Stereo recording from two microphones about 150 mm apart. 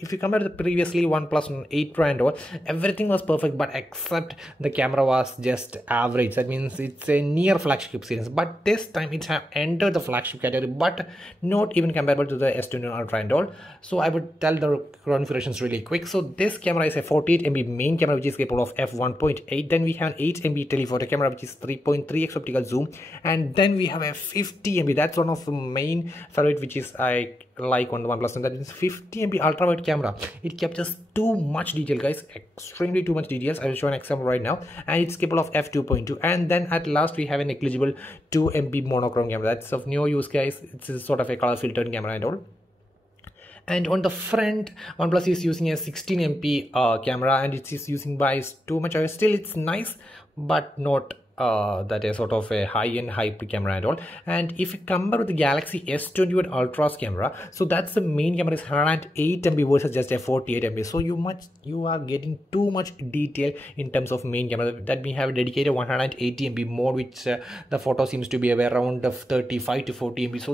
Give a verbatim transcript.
if you compare the previously OnePlus eight Pro and all, everything was perfect, but except the camera was just average. That means it's a near flagship series, but this time it have entered the flagship category, but not even comparable to the S twenty-one Ultra and all. So I would tell the configurations really quick. So this camera is a forty-eight megapixel main camera which is capable of f one point eight. Then we have an eight megapixel telephoto camera which is three point three x optical zoom, and then we have a fifty megapixel. That's one of the main favorite which is I like on the OnePlus, and that is fifty megapixel ultra wide camera. It captures too much detail, guys, extremely too much details. I will show an example right now, and it's capable of f two point two. And then at last we have a negligible two megapixel monochrome camera. That's of no use, guys. It's sort of a color filtered camera and all. And on the front, OnePlus is using a sixteen megapixel uh, camera, and it is using by too much. Still, it's nice, but not Uh, that is sort of a high-end hype camera and all. And if you compare with the Galaxy S twenty-one Ultra's camera, so that's the main camera is one hundred eight megapixel versus just a forty-eight megapixel. So you much you are getting too much detail in terms of main camera. That we have a dedicated one hundred eighty megapixel mode, which uh, the photo seems to be around of thirty-five to forty megapixel. So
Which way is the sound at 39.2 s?
15° left (ahead or behind).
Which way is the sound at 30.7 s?
10° left (ahead or behind).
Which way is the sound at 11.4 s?
15° left (ahead or behind).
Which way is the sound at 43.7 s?
5° left (ahead or behind).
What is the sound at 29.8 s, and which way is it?
Speech, 5° right (ahead or behind).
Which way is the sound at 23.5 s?
35° left (ahead or behind).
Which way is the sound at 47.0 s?
10° left (ahead or behind).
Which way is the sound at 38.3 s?
20° left (ahead or behind).